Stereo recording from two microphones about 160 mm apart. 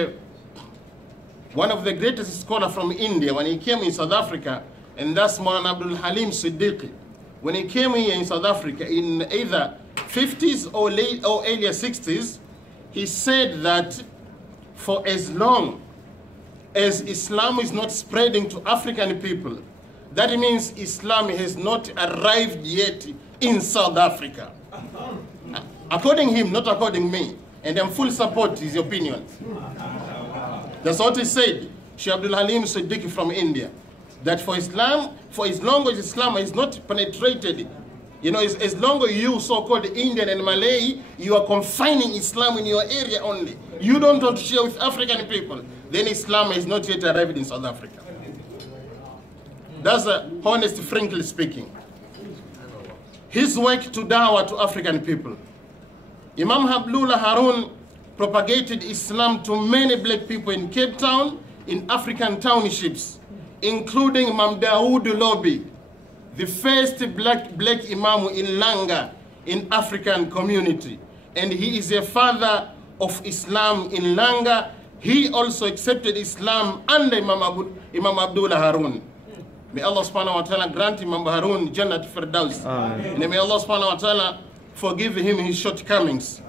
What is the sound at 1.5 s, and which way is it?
A man's voice, 10° left (ahead or behind).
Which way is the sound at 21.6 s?
10° left (ahead or behind).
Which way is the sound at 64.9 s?
10° left (ahead or behind).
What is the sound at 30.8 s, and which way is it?
A man's voice, 5° left (ahead or behind).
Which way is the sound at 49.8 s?
5° left (ahead or behind).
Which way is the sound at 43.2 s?
10° left (ahead or behind).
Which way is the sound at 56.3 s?
10° left (ahead or behind).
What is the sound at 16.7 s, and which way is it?
A man's voice, 10° left (ahead or behind).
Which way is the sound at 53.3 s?
10° left (ahead or behind).